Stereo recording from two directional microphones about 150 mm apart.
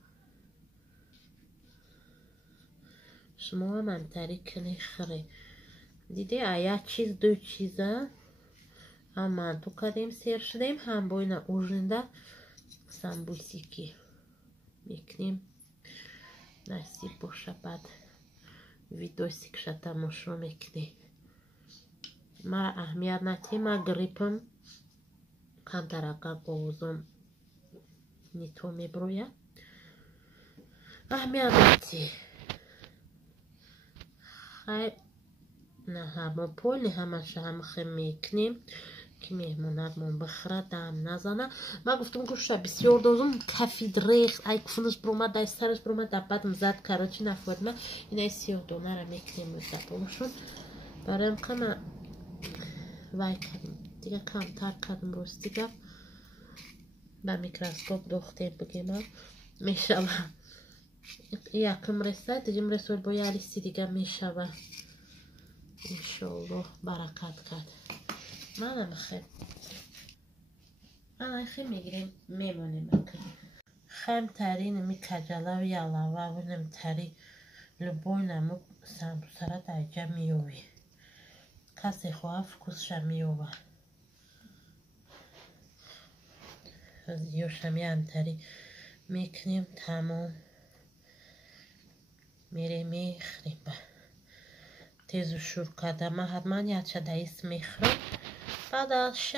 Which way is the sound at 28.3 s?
10° left (ahead or behind).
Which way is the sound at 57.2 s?
15° left (ahead or behind).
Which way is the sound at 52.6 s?
25° left (ahead or behind).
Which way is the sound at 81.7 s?
15° left (ahead or behind).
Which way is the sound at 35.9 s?
20° left (ahead or behind).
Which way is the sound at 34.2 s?
20° left (ahead or behind).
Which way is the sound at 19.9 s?
10° left (ahead or behind).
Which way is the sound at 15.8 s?
10° left (ahead or behind).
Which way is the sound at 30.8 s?
15° left (ahead or behind).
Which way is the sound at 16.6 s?
10° left (ahead or behind).